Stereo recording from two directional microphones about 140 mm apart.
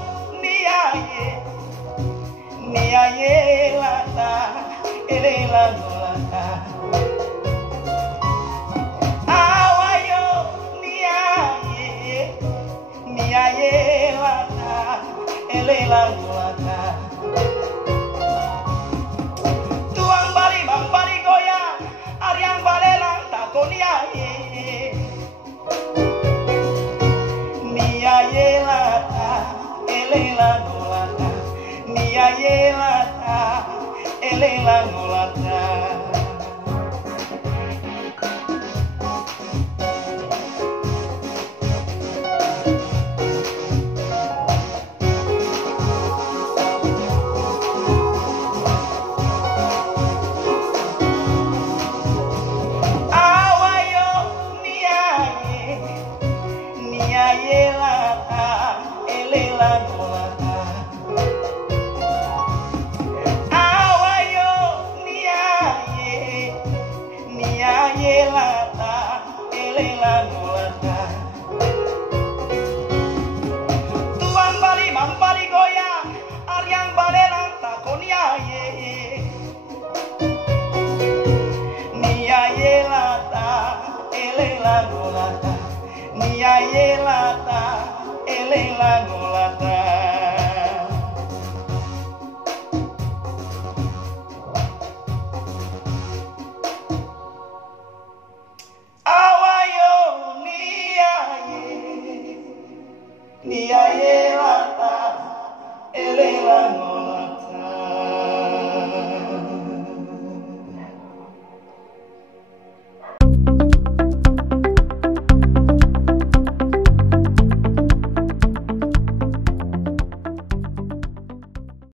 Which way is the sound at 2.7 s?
15° right (ahead or behind).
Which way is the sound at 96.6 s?
20° right (ahead or behind).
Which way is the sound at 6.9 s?
20° right (ahead or behind).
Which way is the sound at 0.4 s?
15° right (ahead or behind).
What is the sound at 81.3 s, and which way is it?
Music, 25° right (ahead or behind).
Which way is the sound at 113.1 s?
Centre (ahead or behind).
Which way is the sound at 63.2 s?
20° right (ahead or behind).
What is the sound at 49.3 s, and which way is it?
Music, 20° right (ahead or behind).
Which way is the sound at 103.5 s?
20° right (ahead or behind).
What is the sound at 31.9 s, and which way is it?
Music, 15° right (ahead or behind).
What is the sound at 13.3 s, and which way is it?
Music, 15° right (ahead or behind).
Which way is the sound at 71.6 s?
20° right (ahead or behind).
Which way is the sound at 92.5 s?
20° right (ahead or behind).